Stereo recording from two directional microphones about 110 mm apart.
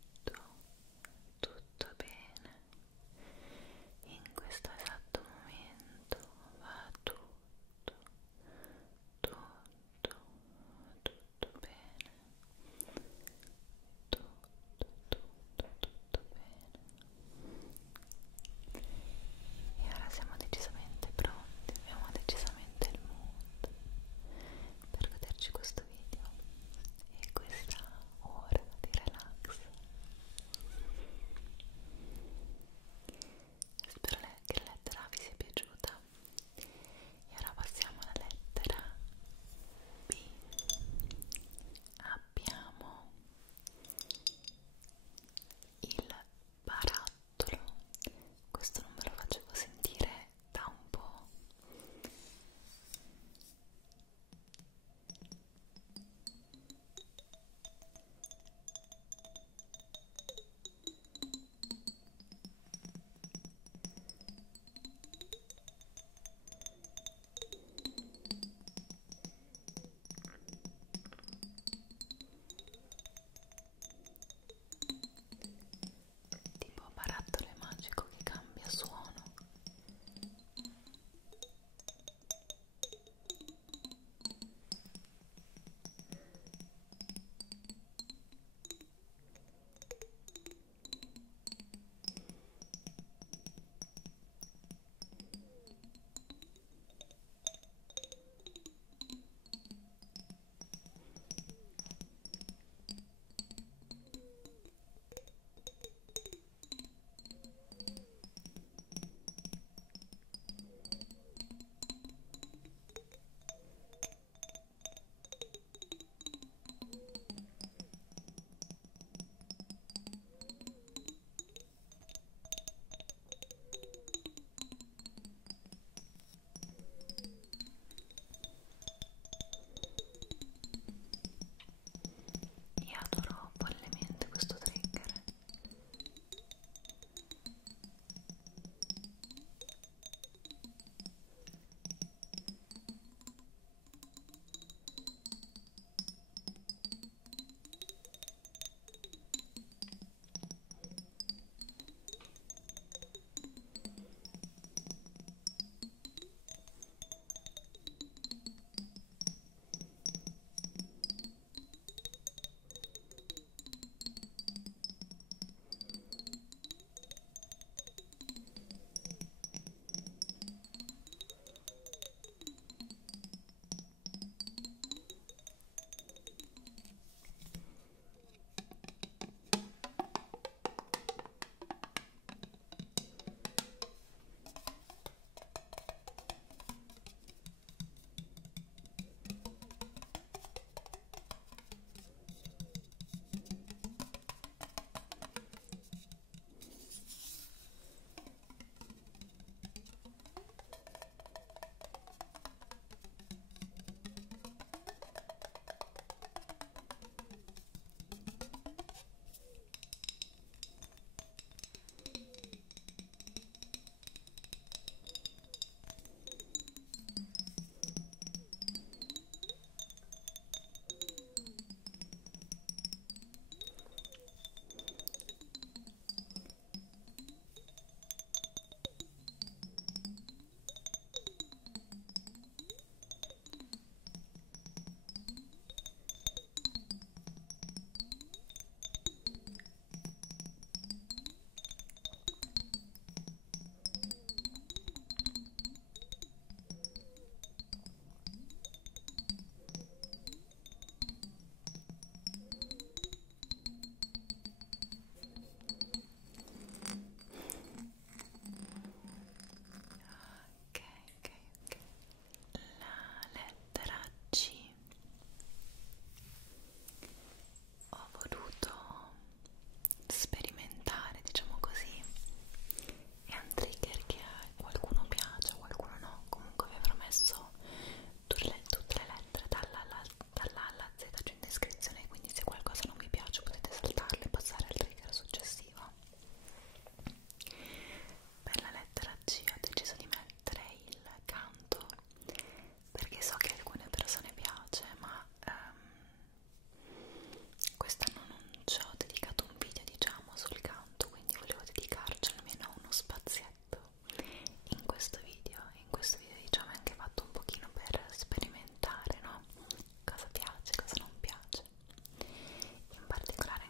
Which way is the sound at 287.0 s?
5° right (ahead or behind).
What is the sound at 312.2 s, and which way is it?
Whispering, 40° left (ahead or behind).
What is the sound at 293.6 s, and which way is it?
Whispering, 45° right (ahead or behind).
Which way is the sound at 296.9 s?
25° right (ahead or behind).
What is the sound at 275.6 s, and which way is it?
Whispering, 30° left (ahead or behind).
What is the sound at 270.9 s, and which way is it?
Whispering, 40° right (ahead or behind).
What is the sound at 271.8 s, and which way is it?
Whispering, 20° right (ahead or behind).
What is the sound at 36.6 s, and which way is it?
Whispering, 30° right (ahead or behind).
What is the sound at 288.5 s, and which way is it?
Whispering, 25° right (ahead or behind).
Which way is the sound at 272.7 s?
15° left (ahead or behind).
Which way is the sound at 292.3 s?
20° right (ahead or behind).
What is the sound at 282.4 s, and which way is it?
Whispering, 70° left (ahead or behind).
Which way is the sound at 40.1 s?
35° right (ahead or behind).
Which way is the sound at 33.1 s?
15° right (ahead or behind).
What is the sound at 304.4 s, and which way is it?
Whispering, 40° left (ahead or behind).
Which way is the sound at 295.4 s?
20° right (ahead or behind).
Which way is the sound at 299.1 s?
40° right (ahead or behind).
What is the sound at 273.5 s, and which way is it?
Whispering, 30° left (ahead or behind).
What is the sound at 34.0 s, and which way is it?
Whispering, 45° right (ahead or behind).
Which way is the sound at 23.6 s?
45° left (ahead or behind).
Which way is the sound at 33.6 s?
40° right (ahead or behind).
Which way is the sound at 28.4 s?
50° left (ahead or behind).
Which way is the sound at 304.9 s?
55° left (ahead or behind).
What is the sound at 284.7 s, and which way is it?
Whispering, 50° left (ahead or behind).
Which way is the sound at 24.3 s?
45° left (ahead or behind).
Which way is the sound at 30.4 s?
5° left (ahead or behind).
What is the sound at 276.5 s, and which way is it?
Whispering, 50° left (ahead or behind).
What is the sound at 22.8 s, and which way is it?
Whispering, 50° left (ahead or behind).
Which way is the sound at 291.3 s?
45° right (ahead or behind).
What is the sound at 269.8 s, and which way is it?
Whispering, 45° right (ahead or behind).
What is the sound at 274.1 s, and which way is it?
Whispering, 60° left (ahead or behind).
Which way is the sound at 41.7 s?
45° left (ahead or behind).